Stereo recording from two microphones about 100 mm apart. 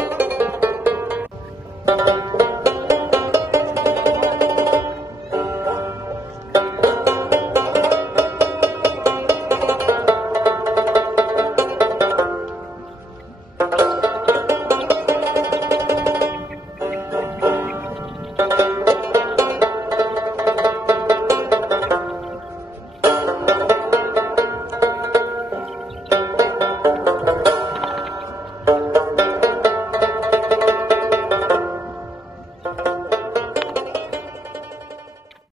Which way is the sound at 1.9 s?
30° right (ahead or behind).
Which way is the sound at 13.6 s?
25° right (ahead or behind).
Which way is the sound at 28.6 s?
30° right (ahead or behind).